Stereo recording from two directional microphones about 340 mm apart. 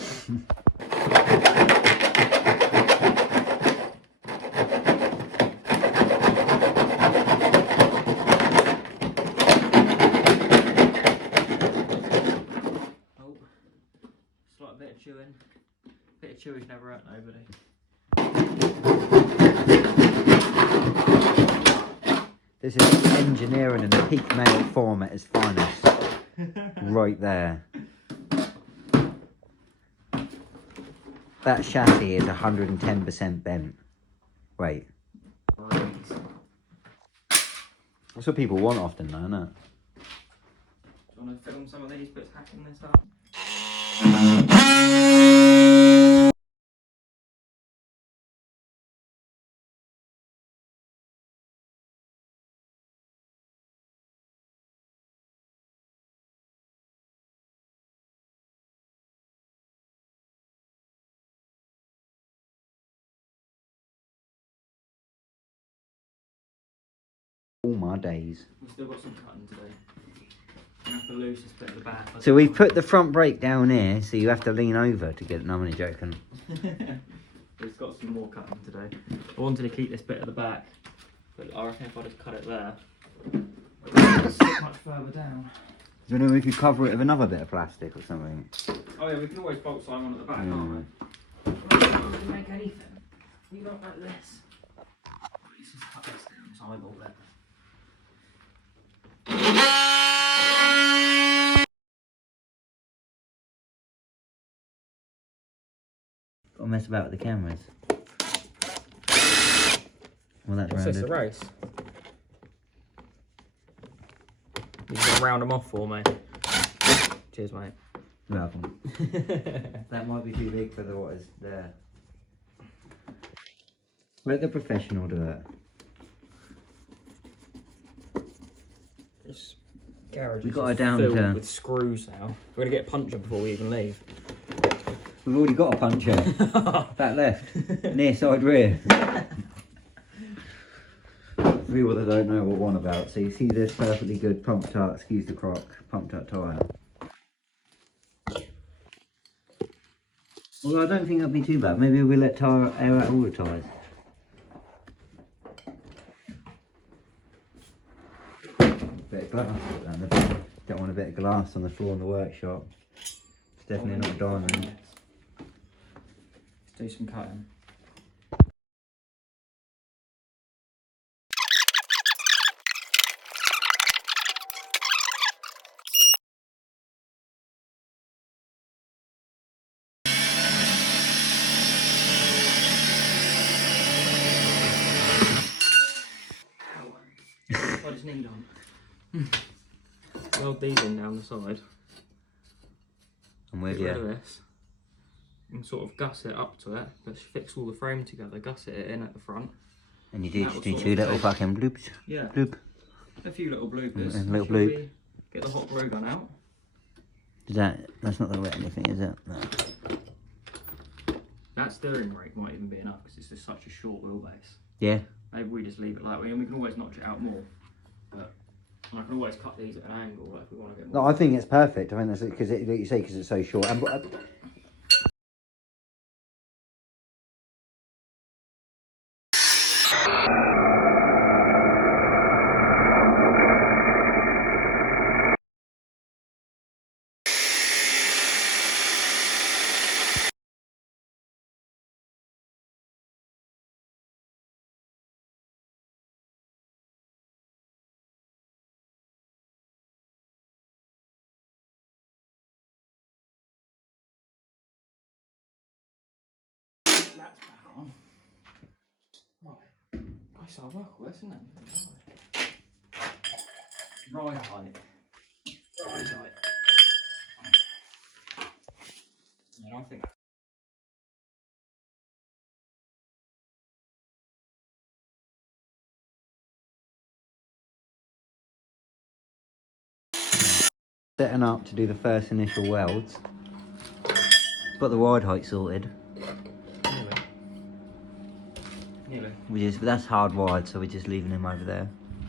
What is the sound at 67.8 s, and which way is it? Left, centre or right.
Speech, centre.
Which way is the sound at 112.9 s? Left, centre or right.
Centre.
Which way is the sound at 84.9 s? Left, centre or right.
Centre.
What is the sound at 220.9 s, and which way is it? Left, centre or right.
Speech, centre.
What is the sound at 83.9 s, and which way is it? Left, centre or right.
Cough, centre.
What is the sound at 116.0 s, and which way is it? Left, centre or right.
Wood, centre.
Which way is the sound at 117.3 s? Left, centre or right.
Centre.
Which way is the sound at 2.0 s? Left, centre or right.
Centre.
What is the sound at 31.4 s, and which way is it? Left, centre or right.
Speech, centre.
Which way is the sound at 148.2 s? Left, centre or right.
Centre.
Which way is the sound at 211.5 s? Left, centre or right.
Right.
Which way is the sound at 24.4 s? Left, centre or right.
Centre.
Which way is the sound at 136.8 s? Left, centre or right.
Centre.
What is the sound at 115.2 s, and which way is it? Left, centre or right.
Speech, centre.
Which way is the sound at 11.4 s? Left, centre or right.
Centre.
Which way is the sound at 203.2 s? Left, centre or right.
Right.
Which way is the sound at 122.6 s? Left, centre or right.
Centre.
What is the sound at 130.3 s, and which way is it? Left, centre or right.
Speech, centre.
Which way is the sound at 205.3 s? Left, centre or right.
Right.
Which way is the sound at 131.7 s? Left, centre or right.
Centre.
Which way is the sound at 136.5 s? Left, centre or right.
Centre.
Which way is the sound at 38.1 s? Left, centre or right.
Centre.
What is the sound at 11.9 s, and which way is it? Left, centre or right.
Rub, centre.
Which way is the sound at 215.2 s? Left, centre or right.
Right.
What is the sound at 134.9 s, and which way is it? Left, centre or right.
Speech, centre.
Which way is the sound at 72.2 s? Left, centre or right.
Centre.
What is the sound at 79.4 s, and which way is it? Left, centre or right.
Speech, centre.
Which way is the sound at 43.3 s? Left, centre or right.
Centre.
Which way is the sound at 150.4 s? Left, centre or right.
Centre.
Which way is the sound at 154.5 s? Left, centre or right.
Centre.